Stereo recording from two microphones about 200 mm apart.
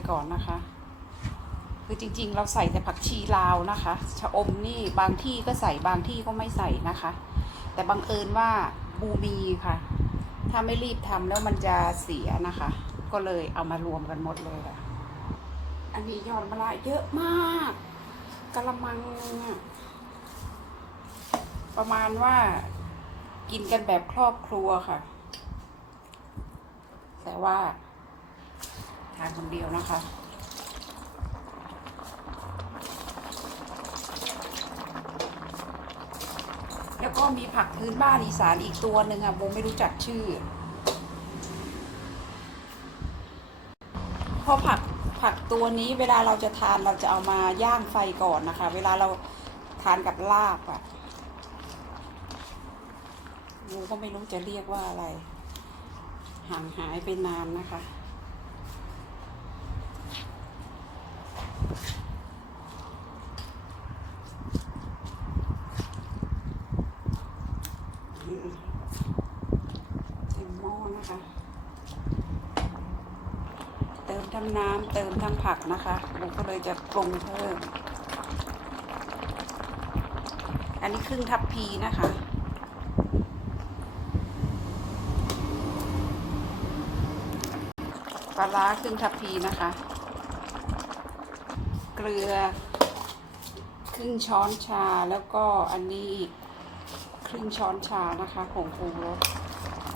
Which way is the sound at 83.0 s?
10° right (ahead or behind).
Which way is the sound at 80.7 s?
Centre (ahead or behind).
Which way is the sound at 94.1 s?
20° right (ahead or behind).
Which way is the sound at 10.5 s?
25° left (ahead or behind).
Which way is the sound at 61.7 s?
Centre (ahead or behind).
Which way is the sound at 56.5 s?
25° right (ahead or behind).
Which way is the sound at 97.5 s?
20° right (ahead or behind).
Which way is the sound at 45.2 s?
20° right (ahead or behind).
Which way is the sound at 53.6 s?
20° right (ahead or behind).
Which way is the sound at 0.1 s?
Centre (ahead or behind).